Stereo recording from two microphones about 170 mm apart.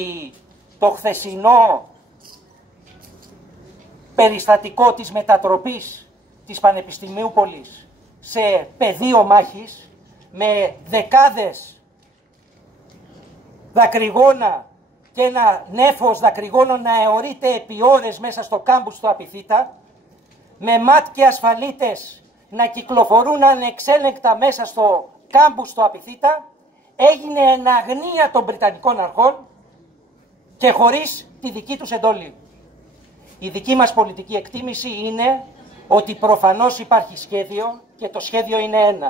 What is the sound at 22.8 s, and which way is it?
Speech, 25° right (ahead or behind).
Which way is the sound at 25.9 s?
10° left (ahead or behind).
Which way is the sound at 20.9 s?
10° left (ahead or behind).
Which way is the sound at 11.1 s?
10° left (ahead or behind).